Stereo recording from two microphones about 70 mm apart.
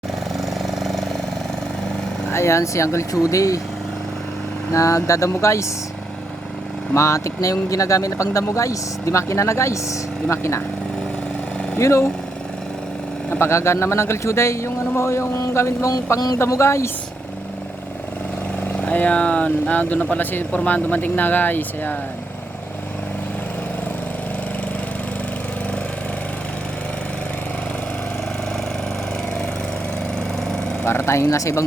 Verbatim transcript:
Ayan si Uncle Chudy nagdadamo guys. Matik na yung ginagamit na pang damo guys. Di makina na guys. Di makina. You know. Napakagan naman Uncle Chudy yung ano mo, yung gamit mong pang damo guys. Ayan, ah, doon na pala si Foreman dumating na guys. Ayan. Para tayong nasa ibang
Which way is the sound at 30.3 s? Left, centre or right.
Centre.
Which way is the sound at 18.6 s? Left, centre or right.
Left.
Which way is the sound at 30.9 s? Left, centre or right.
Left.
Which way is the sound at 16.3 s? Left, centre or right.
Left.